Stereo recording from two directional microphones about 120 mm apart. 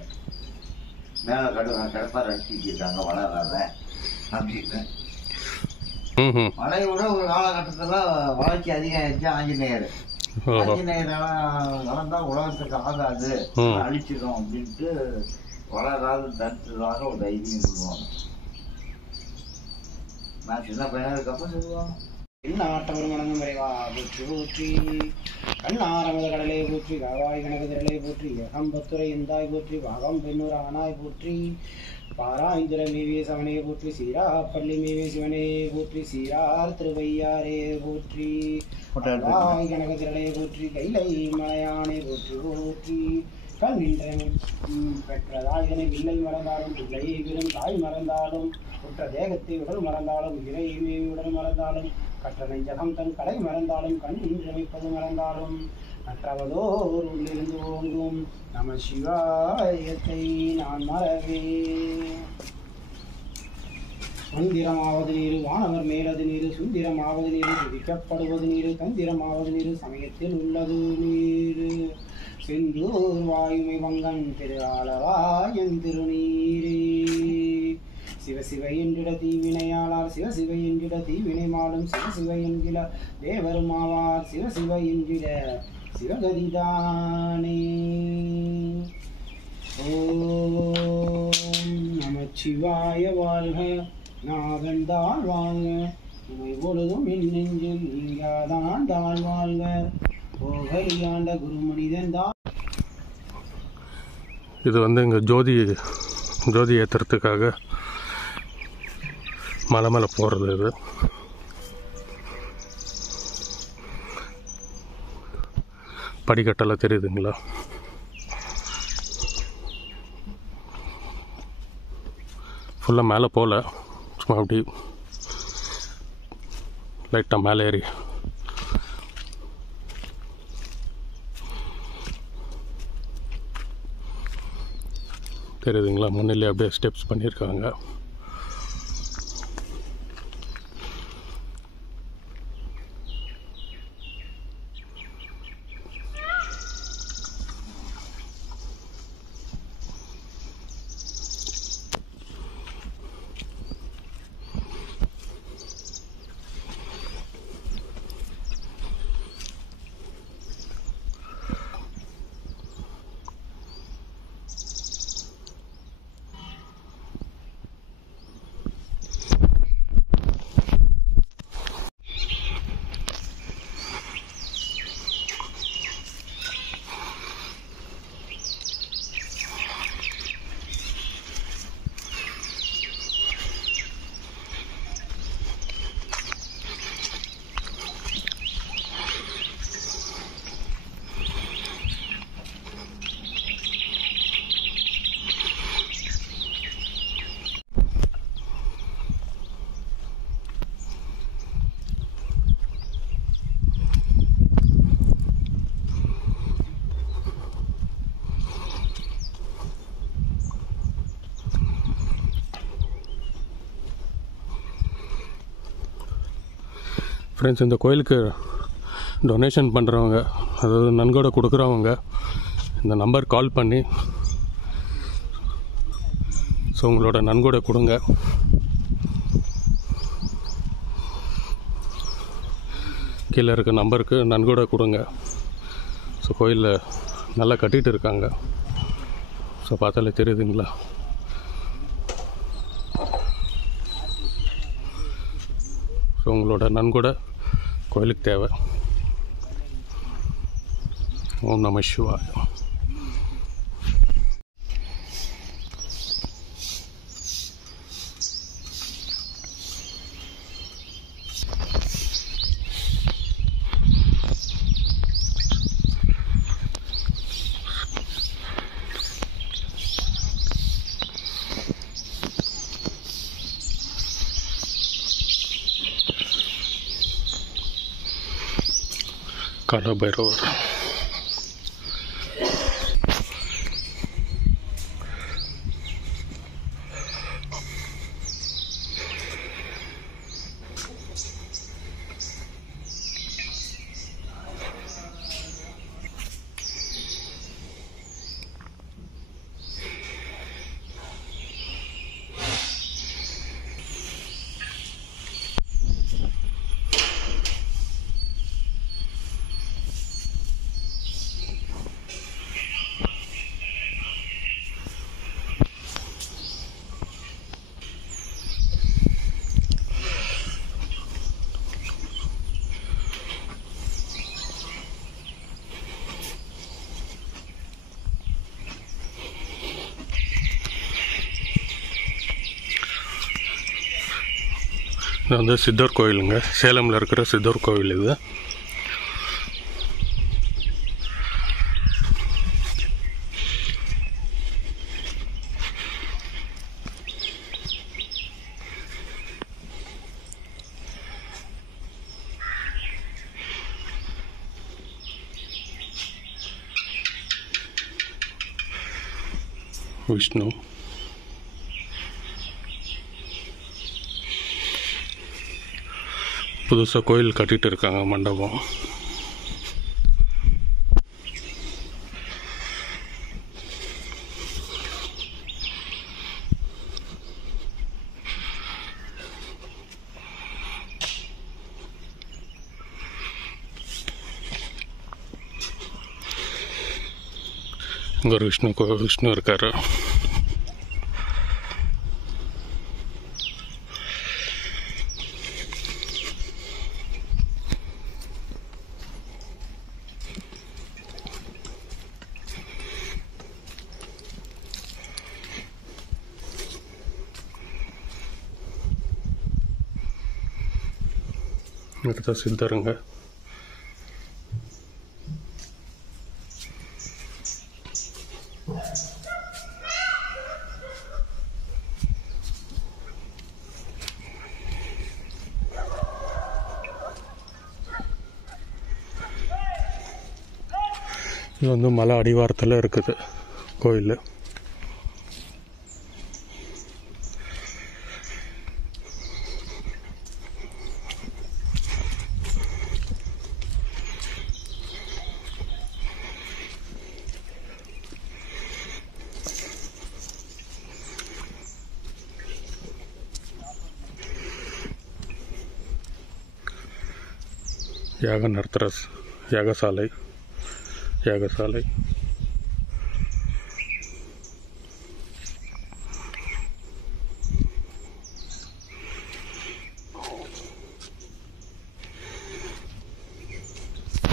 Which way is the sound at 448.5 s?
20° left (ahead or behind).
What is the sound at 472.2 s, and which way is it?
Filing, 5° left (ahead or behind).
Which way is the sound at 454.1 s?
25° left (ahead or behind).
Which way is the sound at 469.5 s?
40° left (ahead or behind).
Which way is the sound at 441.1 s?
Centre (ahead or behind).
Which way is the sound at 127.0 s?
45° left (ahead or behind).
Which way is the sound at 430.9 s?
10° left (ahead or behind).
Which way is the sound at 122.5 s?
30° left (ahead or behind).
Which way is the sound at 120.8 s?
40° left (ahead or behind).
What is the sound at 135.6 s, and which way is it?
Speech, 40° left (ahead or behind).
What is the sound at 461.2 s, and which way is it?
Speech, 10° left (ahead or behind).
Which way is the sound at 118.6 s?
20° left (ahead or behind).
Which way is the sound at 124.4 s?
45° left (ahead or behind).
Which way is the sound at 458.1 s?
10° left (ahead or behind).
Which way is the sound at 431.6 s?
35° left (ahead or behind).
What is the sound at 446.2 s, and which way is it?
Squeal, 20° left (ahead or behind).